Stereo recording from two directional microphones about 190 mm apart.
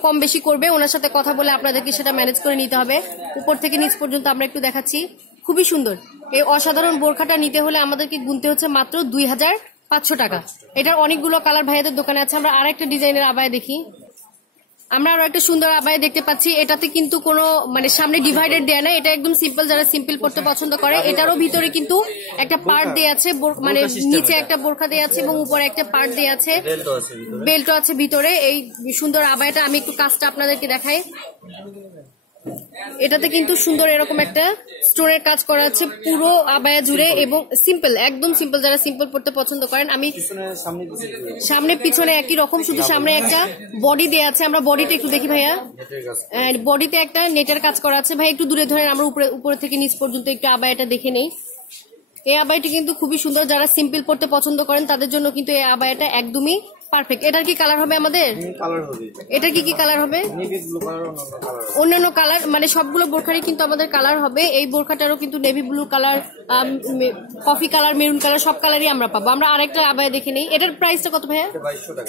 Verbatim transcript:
কম বেশি করবে, ওনার সাথে কথা বলে আপনাদেরকে সেটা ম্যানেজ করে নিতে হবে। উপর থেকে নিচ পর্যন্ত আমরা একটু দেখাচ্ছি, খুবই সুন্দর। এই অসাধারণ বোরখাটা নিতে হলে আমাদেরকে গুনতে হচ্ছে মাত্র দুই হাজার পাঁচশো টাকা। এটার অনেকগুলো কালার ভাইয়াদের দোকানে আছে। আমরা আর একটা ডিজাইনের আবায়া দেখি। আমরা আরো একটা সুন্দর আবায়া দেখতে পাচ্ছি। এটাতে কিন্তু কোনো মানে সামনে ডিভাইডেড দেয়া নাই, এটা একদম সিম্পল, যারা সিম্পল পড়তে পছন্দ করে। এটারও ভিতরে কিন্তু একটা পার্ট দেয়া আছে, মানে নিচে একটা বোরখা দেয়া আছে এবং উপরে একটা পার্ট দেয়া আছে, বেল্টও আছে ভিতরে। এই সুন্দর আবায়াটা আমি একটু কাজটা আপনাদেরকে দেখাই। এটাতে কিন্তু সুন্দর এরকম একটা স্টোনের কাজ করা আছে পুরো আবায়া জুড়ে এবং সিম্পল, একদম সিম্পল, যারা সিম্পল পড়তে পছন্দ করেন। আমি সামনে পিছনে একই রকম, শুধু সামনে একটা বডি দেয়া আছে। আমরা বডিটা একটু দেখি ভাইয়া। বডিতে একটা নেটের কাজ করা আছে। ভাই একটু দূরে ধরেন, আমরা উপরে উপরে থেকে নিচ পর্যন্ত একটু আবায়াটা দেখে নেই। এই আবায়াটি কিন্তু খুবই সুন্দর, যারা সিম্পল পড়তে পছন্দ করেন তাদের জন্য কিন্তু এই আবায়াটা একদমই পারফেক্ট। এটার কি কালার হবে আমাদের? এটা কি কি কালার হবে? অন্যান্য কালার, মানে সবগুলো বোরখারই কিন্তু আমাদের কালার হবে। এই বোরখাটারও কিন্তু navy blue colour, coffee colour, maroon colour, সব কালারই আমরা পাবো। আমরা আরেকটা আবায়া দেখে নেই। এটার প্রাইসটা কত ভাইয়া?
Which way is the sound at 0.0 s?
45° left (ahead or behind).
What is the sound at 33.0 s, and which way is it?
A woman's voice, 40° left (ahead or behind).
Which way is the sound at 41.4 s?
40° left (ahead or behind).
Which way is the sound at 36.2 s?
45° left (ahead or behind).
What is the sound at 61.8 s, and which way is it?
Speech, 40° left (ahead or behind).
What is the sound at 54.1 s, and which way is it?
A woman's voice, 40° left (ahead or behind).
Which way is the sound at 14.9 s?
40° left (ahead or behind).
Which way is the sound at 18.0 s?
45° left (ahead or behind).